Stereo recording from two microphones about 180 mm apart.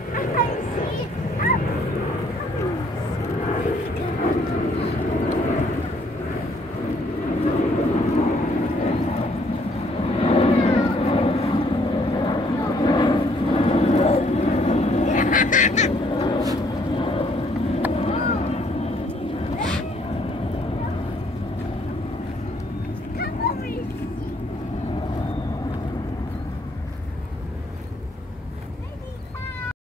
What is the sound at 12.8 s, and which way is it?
Vehicle, 25° left (ahead or behind).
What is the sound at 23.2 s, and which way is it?
Vehicle, 55° left (ahead or behind).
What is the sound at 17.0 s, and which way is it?
Vehicle, 30° left (ahead or behind).